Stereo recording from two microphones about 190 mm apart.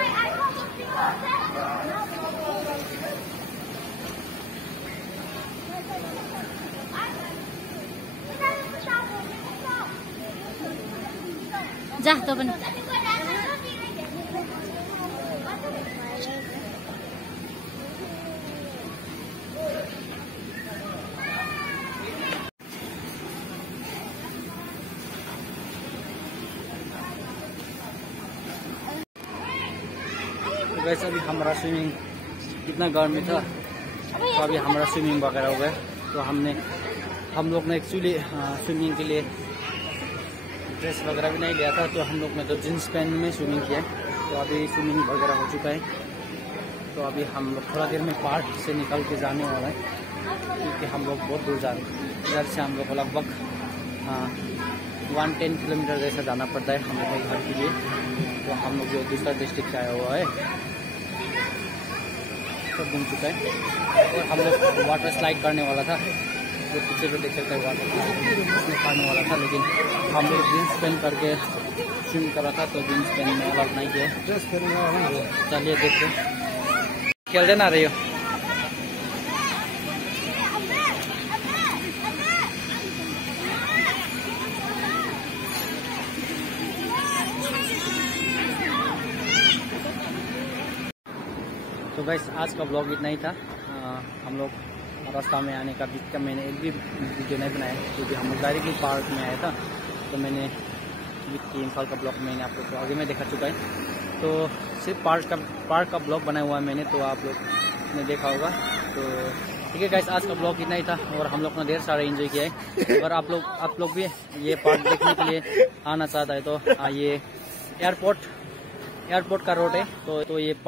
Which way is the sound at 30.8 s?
Centre (ahead or behind).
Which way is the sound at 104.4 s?
Centre (ahead or behind).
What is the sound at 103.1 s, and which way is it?
Speech, 60° left (ahead or behind).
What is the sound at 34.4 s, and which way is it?
Speech, centre (ahead or behind).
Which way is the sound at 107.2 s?
60° left (ahead or behind).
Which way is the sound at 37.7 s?
Centre (ahead or behind).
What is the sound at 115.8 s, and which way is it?
Speech, 5° left (ahead or behind).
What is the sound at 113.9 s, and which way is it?
Speech, centre (ahead or behind).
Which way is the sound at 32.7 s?
10° right (ahead or behind).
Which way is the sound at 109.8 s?
5° left (ahead or behind).